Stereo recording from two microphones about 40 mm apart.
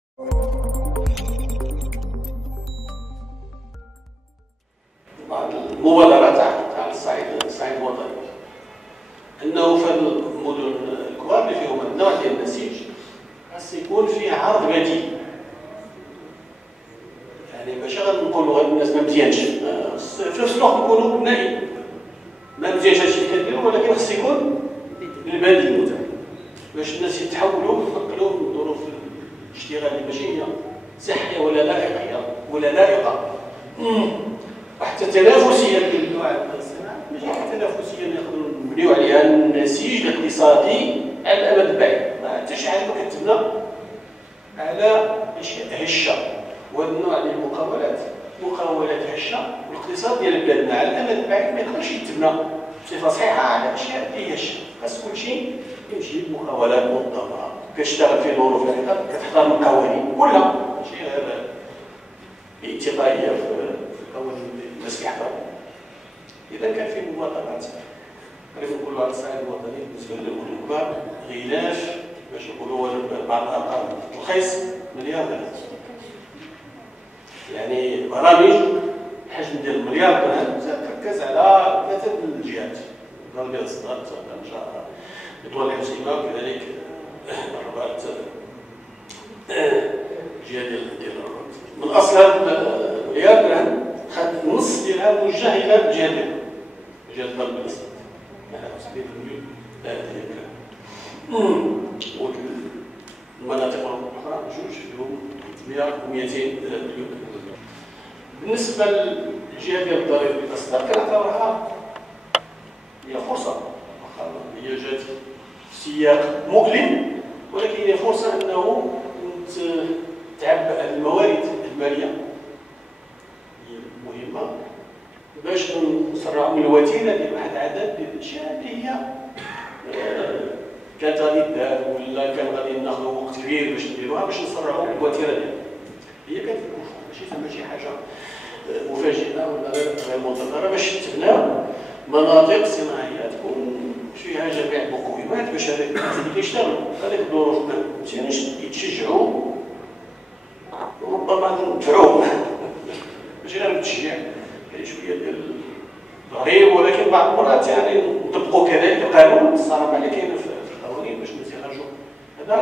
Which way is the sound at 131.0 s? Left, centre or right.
Centre.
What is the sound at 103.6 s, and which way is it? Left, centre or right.
Speech, centre.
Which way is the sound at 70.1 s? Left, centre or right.
Centre.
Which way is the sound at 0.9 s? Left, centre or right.
Centre.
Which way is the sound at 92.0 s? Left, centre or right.
Centre.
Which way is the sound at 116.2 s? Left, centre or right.
Centre.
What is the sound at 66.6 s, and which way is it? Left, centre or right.
A man's voice, centre.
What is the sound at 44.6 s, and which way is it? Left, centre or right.
A man's voice, centre.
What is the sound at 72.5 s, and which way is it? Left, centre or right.
A man's voice, centre.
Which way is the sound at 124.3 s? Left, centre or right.
Centre.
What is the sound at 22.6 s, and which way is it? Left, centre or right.
Music, centre.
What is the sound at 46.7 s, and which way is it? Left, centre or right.
A man's voice, centre.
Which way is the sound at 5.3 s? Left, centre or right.
Centre.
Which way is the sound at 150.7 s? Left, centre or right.
Centre.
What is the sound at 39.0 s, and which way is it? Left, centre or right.
A man's voice, centre.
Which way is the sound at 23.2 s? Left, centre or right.
Centre.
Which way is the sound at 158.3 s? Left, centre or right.
Centre.